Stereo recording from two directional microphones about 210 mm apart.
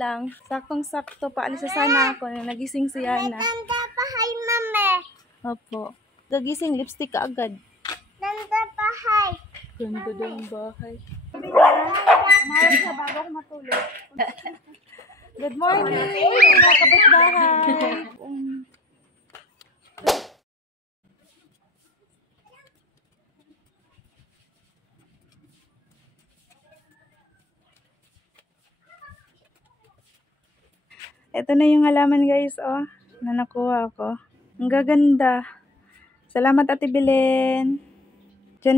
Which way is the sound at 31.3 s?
5° left (ahead or behind).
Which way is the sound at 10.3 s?
10° left (ahead or behind).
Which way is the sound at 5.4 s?
10° left (ahead or behind).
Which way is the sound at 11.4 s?
10° left (ahead or behind).